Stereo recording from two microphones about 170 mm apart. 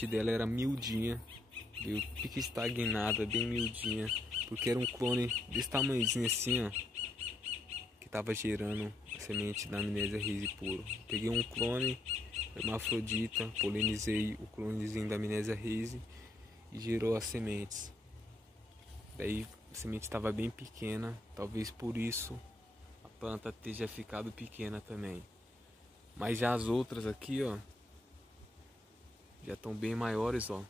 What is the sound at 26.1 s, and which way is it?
Speech, 5° right (ahead or behind).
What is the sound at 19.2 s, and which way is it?
Speech, 15° right (ahead or behind).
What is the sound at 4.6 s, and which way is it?
Speech, 15° right (ahead or behind).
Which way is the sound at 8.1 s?
15° right (ahead or behind).